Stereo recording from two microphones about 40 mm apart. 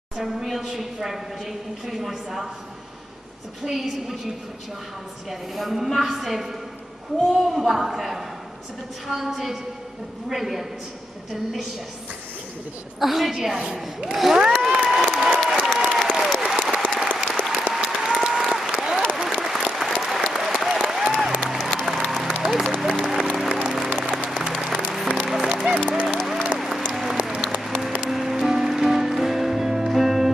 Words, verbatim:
It's a real treat for everybody, including myself. So please, would you put your hands together, give a massive, warm welcome to the talented, the brilliant, the delicious, delicious. Lydia.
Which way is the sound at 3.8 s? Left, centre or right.
Centre.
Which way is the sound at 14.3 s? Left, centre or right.
Centre.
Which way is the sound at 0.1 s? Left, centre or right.
Centre.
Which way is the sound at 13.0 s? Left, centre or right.
Centre.